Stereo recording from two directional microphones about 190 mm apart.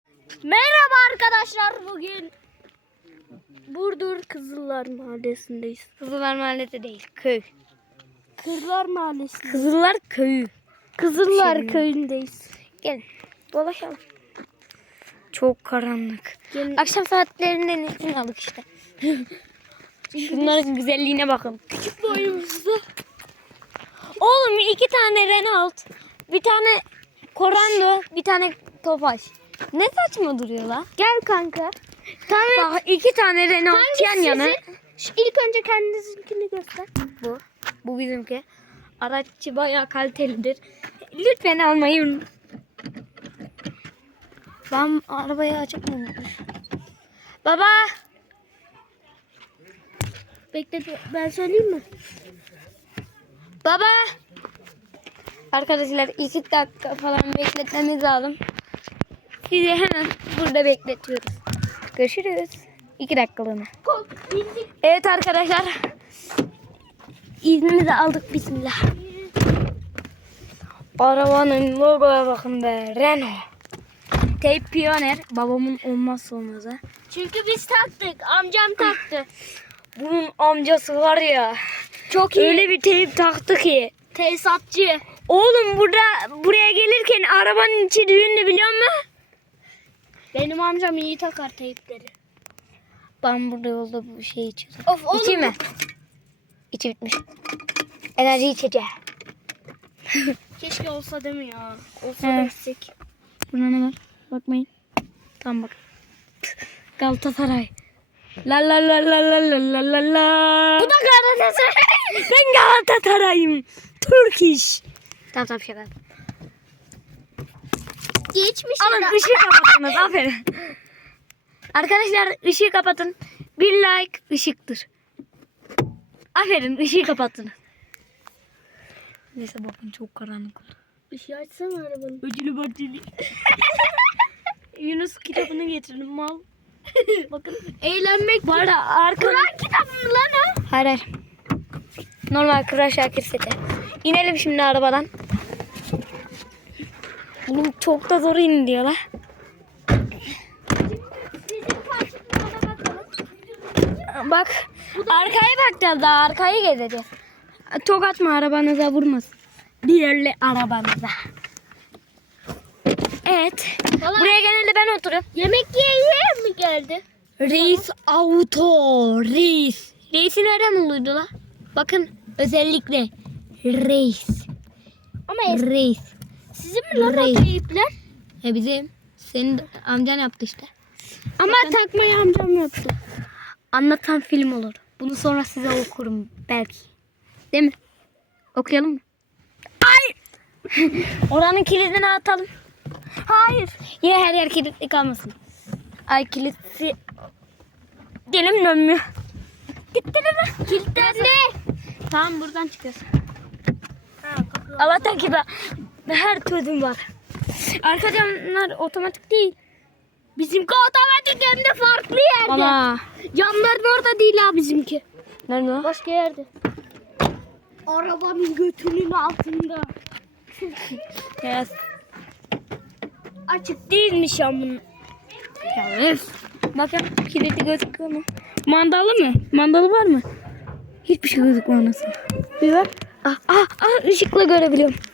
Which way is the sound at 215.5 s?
25° left (ahead or behind).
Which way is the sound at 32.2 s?
20° right (ahead or behind).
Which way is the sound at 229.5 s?
65° left (ahead or behind).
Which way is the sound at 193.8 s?
30° left (ahead or behind).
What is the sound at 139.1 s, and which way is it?
Speech, 40° right (ahead or behind).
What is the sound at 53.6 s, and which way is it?
A woman's voice, 20° left (ahead or behind).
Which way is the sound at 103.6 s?
20° right (ahead or behind).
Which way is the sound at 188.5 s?
Centre (ahead or behind).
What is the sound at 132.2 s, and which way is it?
Speech, 45° right (ahead or behind).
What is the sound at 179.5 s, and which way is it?
A woman's voice, 25° right (ahead or behind).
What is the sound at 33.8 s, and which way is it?
Speech, 25° right (ahead or behind).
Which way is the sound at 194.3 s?
45° left (ahead or behind).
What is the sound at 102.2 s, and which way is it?
Speech, 10° right (ahead or behind).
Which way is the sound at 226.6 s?
25° left (ahead or behind).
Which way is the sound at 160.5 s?
25° left (ahead or behind).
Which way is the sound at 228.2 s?
75° left (ahead or behind).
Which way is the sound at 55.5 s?
15° left (ahead or behind).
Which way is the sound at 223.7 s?
50° left (ahead or behind).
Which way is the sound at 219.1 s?
15° left (ahead or behind).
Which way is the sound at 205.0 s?
15° right (ahead or behind).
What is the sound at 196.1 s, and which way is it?
Speech, 5° left (ahead or behind).